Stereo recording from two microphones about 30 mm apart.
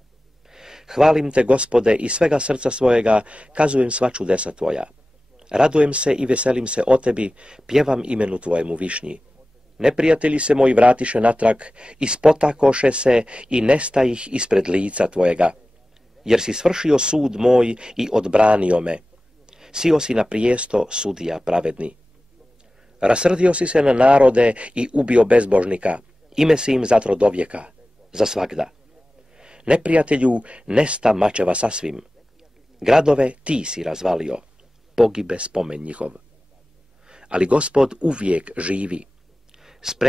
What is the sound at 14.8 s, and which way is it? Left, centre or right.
Speech, right.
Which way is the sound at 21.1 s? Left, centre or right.
Centre.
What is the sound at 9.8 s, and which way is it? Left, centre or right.
Speech, right.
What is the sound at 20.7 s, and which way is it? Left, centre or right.
Speech, right.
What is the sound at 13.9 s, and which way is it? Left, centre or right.
Speech, right.